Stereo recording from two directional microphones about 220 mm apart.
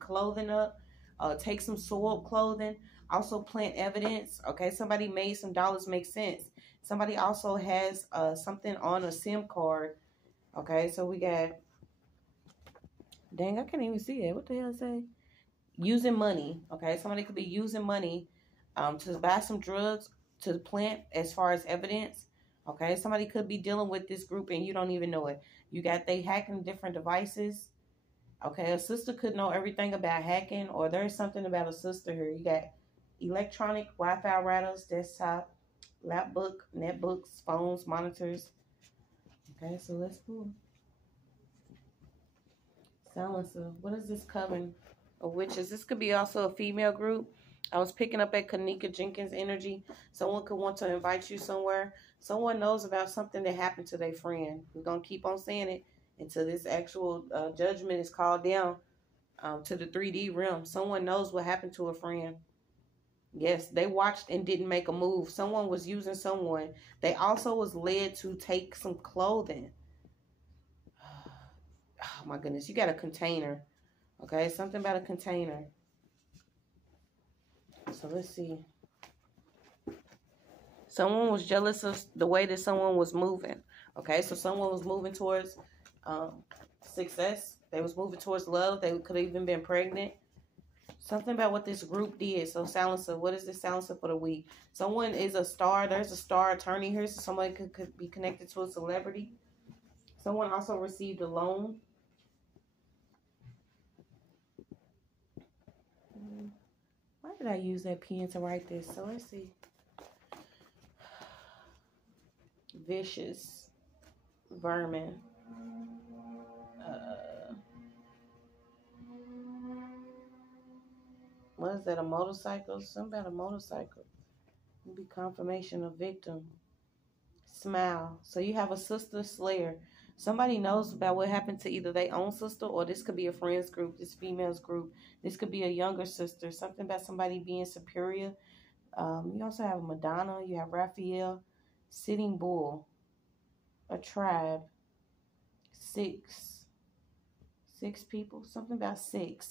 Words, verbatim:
clothing up. Uh, take some soiled clothing. Also plant evidence. Okay, somebody made some dollars make sense. Somebody also has uh, something on a SIM card. Okay, so we got, dang, I can't even see it. What the hell is that? Using money. Okay, somebody could be using money um, to buy some drugs to plant as far as evidence. Okay, somebody could be dealing with this group and you don't even know it. You got they hacking different devices. Okay, a sister could know everything about hacking, or there's something about a sister here. You got electronic Wi-Fi routers, desktop, lapbook, netbooks, phones, monitors. Okay, so let's go. Silencer. What is this covering of witches? This could be also a female group. I was picking up at Kanika Jenkins energy. Someone could want to invite you somewhere. Someone knows about something that happened to their friend. We're going to keep on saying it until this actual uh, judgment is called down um, to the three D realm. Someone knows what happened to a friend. Yes, they watched and didn't make a move. Someone was using someone. They also was led to take some clothing. Oh, my goodness. You got a container. Okay, something about a container. So let's see. Someone was jealous of the way that someone was moving. Okay, so someone was moving towards um, success. They was moving towards love. They could have even been pregnant. Something about what this group did. So silencer, what is this silencer for the week? Someone is a star. There's a star attorney here. So somebody could, could be connected to a celebrity. Someone also received a loan. Why did I use that pen to write this? So let's see. Vicious. Vermin. Uh, what is that? A motorcycle? Something about a motorcycle. Maybe confirmation of victim. Smile. So you have a sister slayer. Somebody knows about what happened to either their own sister, or this could be a friend's group, this female's group. This could be a younger sister. Something about somebody being superior. Um, you also have Madonna. You have Raphael. Sitting Bull. A tribe. Six. Six people. Something about six.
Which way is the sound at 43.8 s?
20° left (ahead or behind).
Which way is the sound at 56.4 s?
15° left (ahead or behind).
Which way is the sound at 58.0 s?
5° left (ahead or behind).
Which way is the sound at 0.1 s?
15° left (ahead or behind).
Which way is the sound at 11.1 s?
15° left (ahead or behind).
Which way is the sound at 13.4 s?
15° left (ahead or behind).